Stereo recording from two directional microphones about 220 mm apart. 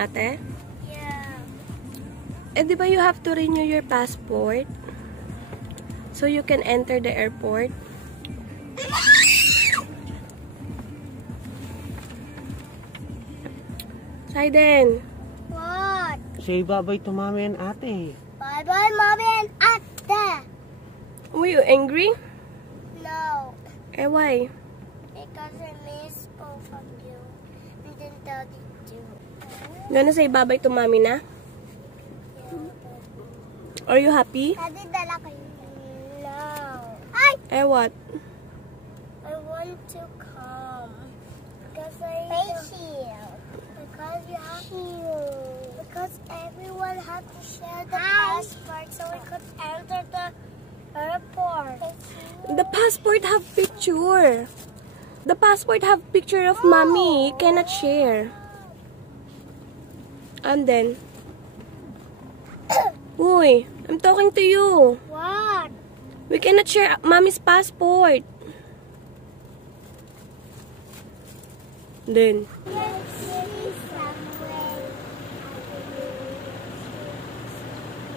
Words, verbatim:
Ate? Yeah. Eh, di ba you have to renew your passport? So you can enter the airport? Saiden. What? Say bye-bye to mommy and ate. Bye-bye, mommy and ate. Were you angry? No. Eh, why? Because I miss both of you. And then daddy too. You wanna say bye-bye to mommy na? Yeah. Are you happy? Daddy, dala kayo. No. Ay! Eh, what? I want to come. Because I... Face shield. Because you have shield. Because everyone had to share the Hi. passport so we could enter the airport. The passport have picture. The passport have picture of oh. mommy. You cannot share. And then... Uy, I'm talking to you. What? We cannot share mommy's passport. Then...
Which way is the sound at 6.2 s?
45° right (ahead or behind).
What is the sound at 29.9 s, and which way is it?
Speech, 50° right (ahead or behind).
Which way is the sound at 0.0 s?
45° right (ahead or behind).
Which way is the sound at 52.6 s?
55° right (ahead or behind).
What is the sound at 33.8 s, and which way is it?
Speech, 55° right (ahead or behind).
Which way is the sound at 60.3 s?
50° right (ahead or behind).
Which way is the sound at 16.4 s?
25° left (ahead or behind).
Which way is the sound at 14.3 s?
45° right (ahead or behind).